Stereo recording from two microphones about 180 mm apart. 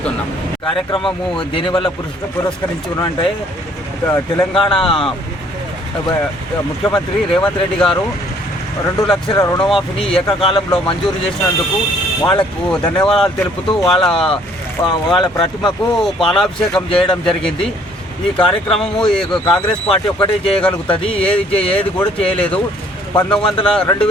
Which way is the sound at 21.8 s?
5° left (ahead or behind).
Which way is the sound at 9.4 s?
15° left (ahead or behind).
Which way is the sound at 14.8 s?
15° left (ahead or behind).